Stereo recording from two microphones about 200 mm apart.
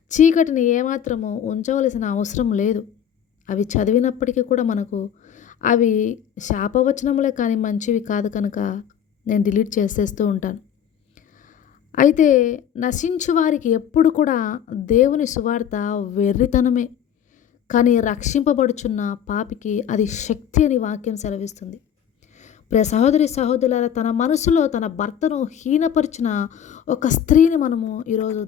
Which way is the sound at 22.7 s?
35° left (ahead or behind).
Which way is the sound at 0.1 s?
40° left (ahead or behind).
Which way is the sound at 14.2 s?
40° left (ahead or behind).